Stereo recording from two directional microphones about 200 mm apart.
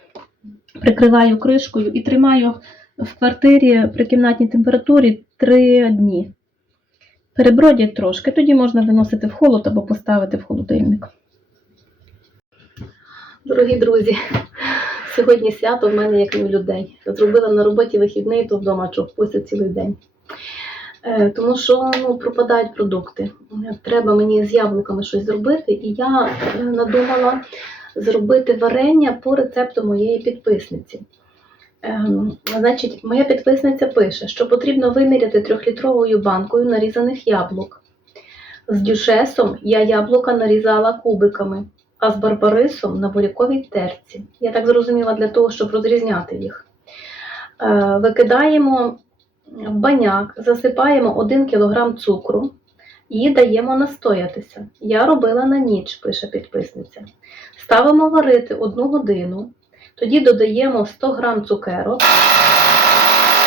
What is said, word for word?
прикриваю кришкою і тримаю в квартирі при кімнатній температурі три дні. Перебродять трошки, тоді можна виносити в холод або поставити в холодильник. Дорогі друзі, сьогодні свято в мене як не у людей. Зробила на роботі вихідний, то вдома човпуся цілий день. Тому що ну, пропадають продукти. Треба мені з яблуками щось зробити. І я надумала зробити варення по рецепту моєї підписниці. Ем, значить, моя підписниця пише, що потрібно виміряти трьохлітровою банкою нарізаних яблук. З дюшесом я яблука нарізала кубиками, а з барбарисом на буряковій терці. Я так зрозуміла, для того, щоб розрізняти їх. Е, викидаємо в баняк, засипаємо один кілограм цукру і даємо настоятися. Я робила на ніч, пише підписниця. Ставимо варити одну годину. Тоді додаємо сто грам цукерок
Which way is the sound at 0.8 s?
Centre (ahead or behind).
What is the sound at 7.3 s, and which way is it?
Speech, centre (ahead or behind).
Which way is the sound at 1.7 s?
20° right (ahead or behind).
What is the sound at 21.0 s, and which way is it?
Chicken, 5° left (ahead or behind).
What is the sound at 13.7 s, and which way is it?
Speech, 5° left (ahead or behind).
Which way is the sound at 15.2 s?
5° left (ahead or behind).